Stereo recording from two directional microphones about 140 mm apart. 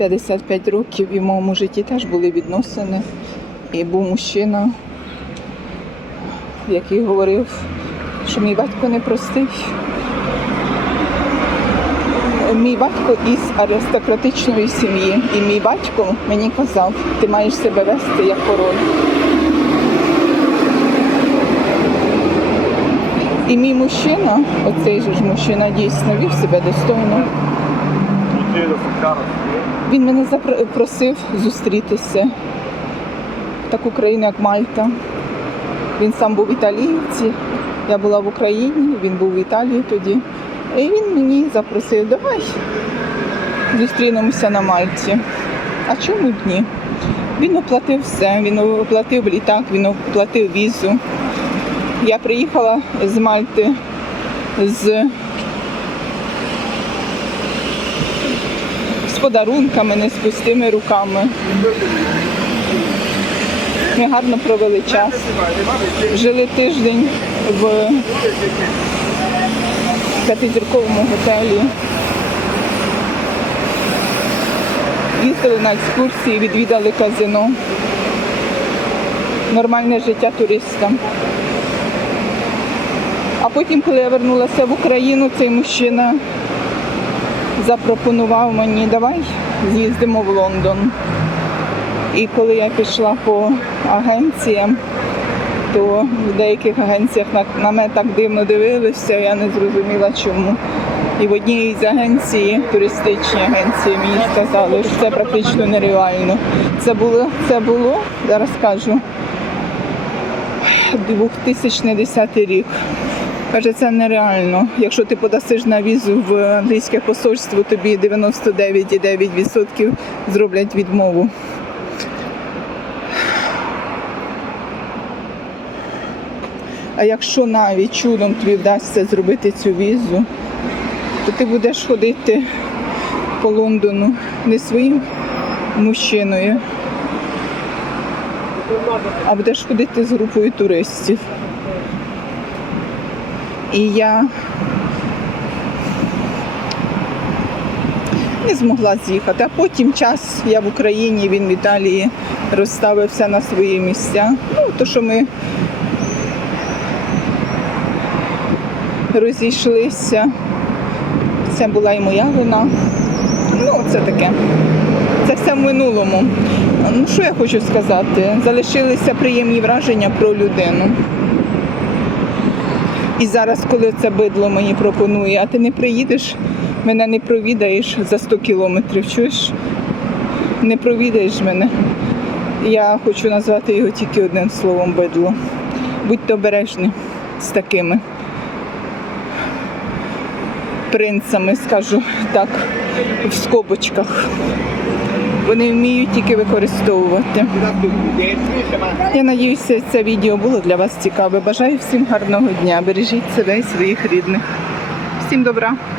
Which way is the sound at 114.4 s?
60° left (ahead or behind).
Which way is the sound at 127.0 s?
75° left (ahead or behind).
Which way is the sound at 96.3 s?
45° left (ahead or behind).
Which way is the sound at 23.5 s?
40° left (ahead or behind).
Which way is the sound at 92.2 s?
45° left (ahead or behind).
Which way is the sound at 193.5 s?
50° left (ahead or behind).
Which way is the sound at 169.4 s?
60° left (ahead or behind).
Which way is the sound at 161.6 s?
60° left (ahead or behind).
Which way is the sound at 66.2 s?
45° left (ahead or behind).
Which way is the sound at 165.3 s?
60° left (ahead or behind).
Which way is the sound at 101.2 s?
55° left (ahead or behind).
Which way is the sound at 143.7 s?
90° left.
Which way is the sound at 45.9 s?
40° left (ahead or behind).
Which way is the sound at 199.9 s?
45° left (ahead or behind).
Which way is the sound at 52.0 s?
45° left (ahead or behind).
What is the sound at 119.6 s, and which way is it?
Speech, 80° left.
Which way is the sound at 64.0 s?
40° left (ahead or behind).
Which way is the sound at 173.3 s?
85° left.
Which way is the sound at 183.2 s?
55° left (ahead or behind).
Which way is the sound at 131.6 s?
60° left (ahead or behind).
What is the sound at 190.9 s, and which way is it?
Speech, 55° left (ahead or behind).